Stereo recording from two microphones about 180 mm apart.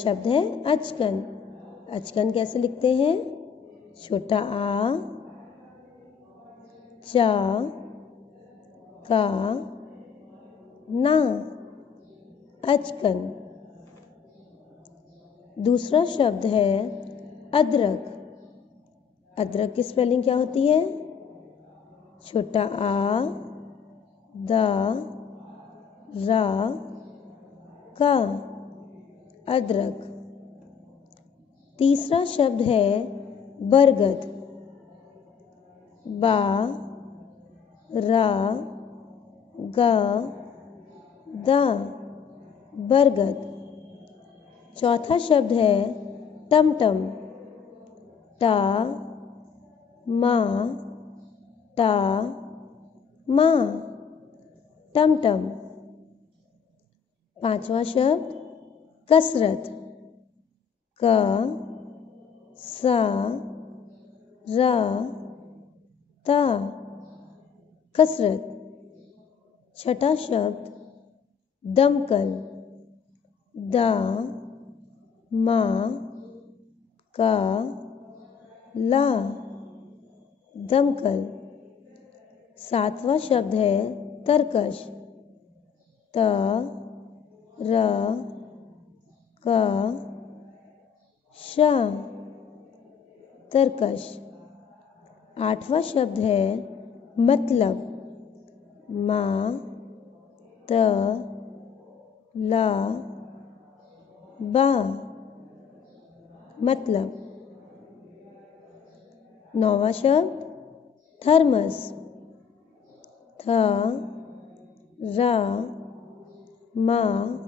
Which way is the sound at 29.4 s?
30° left (ahead or behind).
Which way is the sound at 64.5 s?
30° left (ahead or behind).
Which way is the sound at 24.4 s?
30° left (ahead or behind).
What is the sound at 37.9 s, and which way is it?
A woman's voice, 30° left (ahead or behind).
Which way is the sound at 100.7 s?
35° left (ahead or behind).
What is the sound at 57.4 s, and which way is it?
A woman's voice, 35° left (ahead or behind).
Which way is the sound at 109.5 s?
35° left (ahead or behind).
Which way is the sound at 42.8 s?
30° left (ahead or behind).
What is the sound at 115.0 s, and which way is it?
A woman's voice, 35° left (ahead or behind).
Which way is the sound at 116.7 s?
30° left (ahead or behind).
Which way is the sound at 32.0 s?
30° left (ahead or behind).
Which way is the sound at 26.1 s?
30° left (ahead or behind).